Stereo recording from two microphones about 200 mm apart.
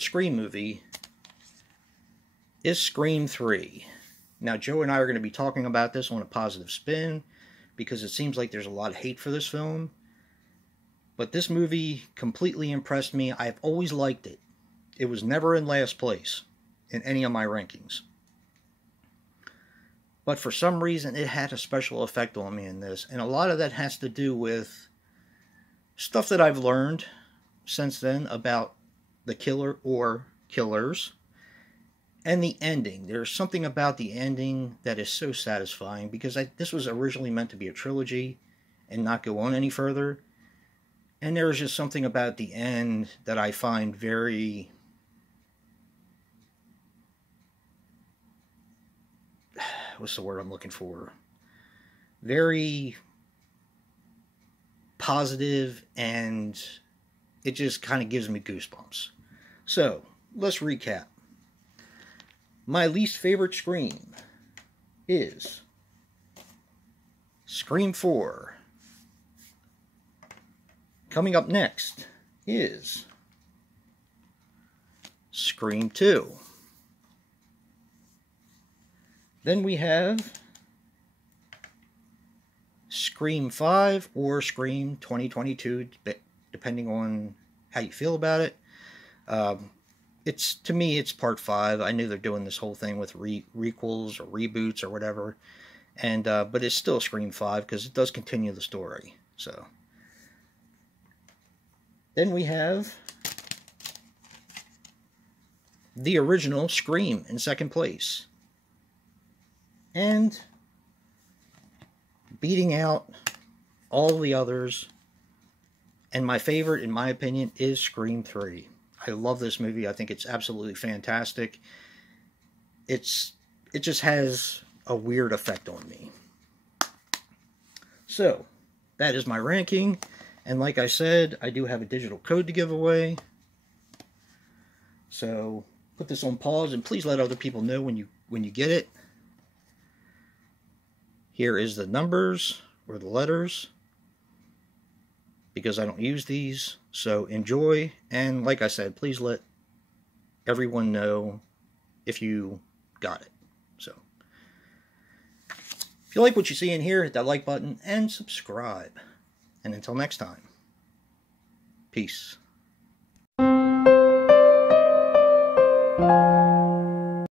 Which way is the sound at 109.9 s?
15° left (ahead or behind).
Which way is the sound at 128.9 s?
10° left (ahead or behind).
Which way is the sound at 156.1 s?
Centre (ahead or behind).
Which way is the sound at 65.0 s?
10° left (ahead or behind).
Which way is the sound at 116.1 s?
Centre (ahead or behind).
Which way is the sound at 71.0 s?
10° left (ahead or behind).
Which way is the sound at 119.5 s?
Centre (ahead or behind).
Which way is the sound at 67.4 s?
Centre (ahead or behind).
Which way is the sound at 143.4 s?
Centre (ahead or behind).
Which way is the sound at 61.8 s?
10° right (ahead or behind).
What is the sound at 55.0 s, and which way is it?
Speech, centre (ahead or behind).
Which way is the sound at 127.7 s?
10° left (ahead or behind).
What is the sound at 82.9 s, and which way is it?
Speech, centre (ahead or behind).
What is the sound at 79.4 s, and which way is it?
Speech, 10° left (ahead or behind).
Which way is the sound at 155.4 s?
10° left (ahead or behind).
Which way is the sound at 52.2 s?
5° left (ahead or behind).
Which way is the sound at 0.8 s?
15° right (ahead or behind).